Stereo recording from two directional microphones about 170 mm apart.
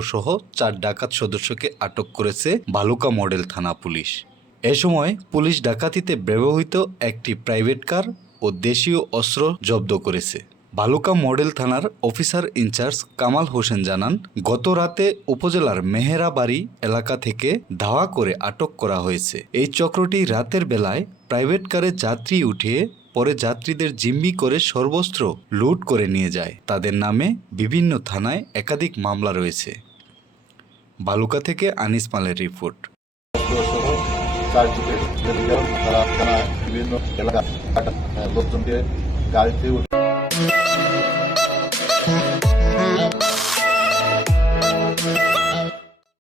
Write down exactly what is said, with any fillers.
সহ চার ডাকাত সদস্যকে আটক করেছে ভালুকা মডেল থানা পুলিশ। এ সময় পুলিশ ডাকাতিতে ব্যবহৃত একটি প্রাইভেট কার ও দেশীয় অস্ত্র জব্দ করেছে। ভালুকা মডেল থানার অফিসার ইনচার্জ কামাল হোসেন জানান, গত রাতে উপজেলার মেহেরাবাড়ি এলাকা থেকে ধাওয়া করে আটক করা হয়েছে। এই চক্রটি রাতের বেলায় প্রাইভেট কারে যাত্রী উঠিয়ে পরে যাত্রীদের জিম্মি করে সর্বস্ত্র লুট করে নিয়ে যায়। তাদের নামে বিভিন্ন থানায় একাধিক মামলা রয়েছে। ভালুকা থেকে আনিস মালের রিপোর্ট। বিভিন্ন লোকজনকে গাড়িতে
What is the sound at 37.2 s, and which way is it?
Speech, centre (ahead or behind).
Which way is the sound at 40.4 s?
Centre (ahead or behind).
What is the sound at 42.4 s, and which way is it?
Music, centre (ahead or behind).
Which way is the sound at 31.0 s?
20° right (ahead or behind).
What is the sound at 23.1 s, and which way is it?
Speech, 20° right (ahead or behind).